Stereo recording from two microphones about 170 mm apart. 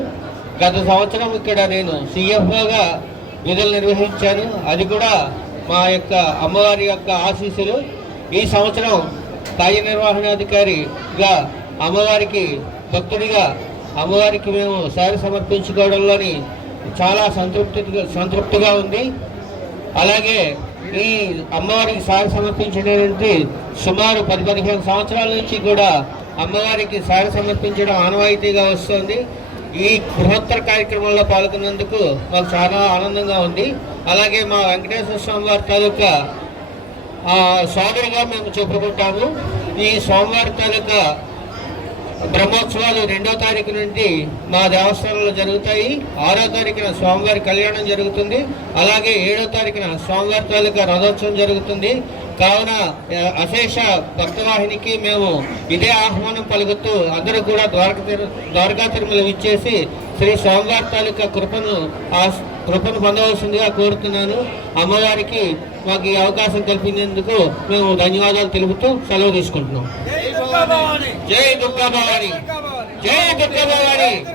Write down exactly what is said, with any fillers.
గత సంవత్సరం ఇక్కడ నేను సిఎఫ్ఓగా విధులు నిర్వహించాను. అది కూడా మా యొక్క అమ్మవారి యొక్క ఆశీస్సులు. ఈ సంవత్సరం కార్యనిర్వహణాధికారిగా అమ్మవారికి భక్తుడిగా అమ్మవారికి మేము సేవ సమర్పించుకోవడంలోని చాలా సంతృప్తి సంతృప్తిగా ఉంది. అలాగే ఈ అమ్మవారికి సేవ సమర్పించడానికి సుమారు పది పదిహేను సంవత్సరాల నుంచి కూడా అమ్మవారికి సేవ సమర్పించడం ఆనవాయితీగా వస్తుంది. ఈ బృహత్తర కార్యక్రమంలో పాల్గొన్నందుకు మాకు చాలా ఆనందంగా ఉంది. అలాగే మా వెంకటేశ్వర స్వామి వారి తాలూకా సోదరిగా మేము చెప్పుకుంటాము. ఈ స్వామివారి తాలూకా బ్రహ్మోత్సవాలు రెండో తారీఖు నుండి మా దేవస్థానంలో జరుగుతాయి. ఆరో తారీఖున స్వామివారి కళ్యాణం జరుగుతుంది. అలాగే ఏడో తారీఖున స్వామివారి తాలూకా రథోత్సవం జరుగుతుంది. కావున అశేష భక్తవాహినికి మేము ఇదే ఆహ్వానం పలుకుతూ అందరూ కూడా ద్వారకా ద్వారకా తిరుమల విచ్చేసి శ్రీ స్వామివారి తాలూకా కృపను ఆ కృపను పొందవలసిందిగా కోరుతున్నాను. అమ్మవారికి మాకు ఈ అవకాశం కల్పించేందుకు మేము ధన్యవాదాలు తెలుపుతూ సెలవు తీసుకుంటున్నాం. జై దుర్గా భవాని, జై దుర్గా భవాని.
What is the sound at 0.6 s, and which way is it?
A man's voice, 60° left (ahead or behind).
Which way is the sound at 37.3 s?
70° left (ahead or behind).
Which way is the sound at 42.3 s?
70° left (ahead or behind).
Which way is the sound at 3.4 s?
55° left (ahead or behind).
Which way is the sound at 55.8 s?
75° left (ahead or behind).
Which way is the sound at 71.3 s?
70° left (ahead or behind).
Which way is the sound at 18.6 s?
60° left (ahead or behind).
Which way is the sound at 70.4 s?
25° left (ahead or behind).